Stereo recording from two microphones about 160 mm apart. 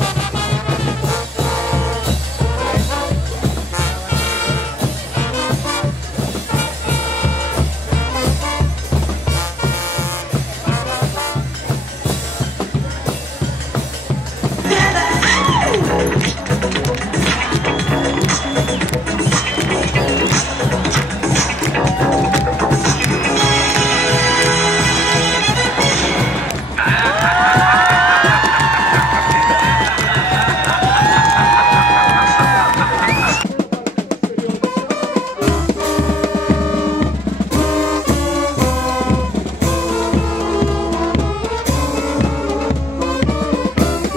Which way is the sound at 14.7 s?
Centre (ahead or behind).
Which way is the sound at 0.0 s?
5° left (ahead or behind).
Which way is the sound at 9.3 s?
20° left (ahead or behind).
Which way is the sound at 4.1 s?
15° left (ahead or behind).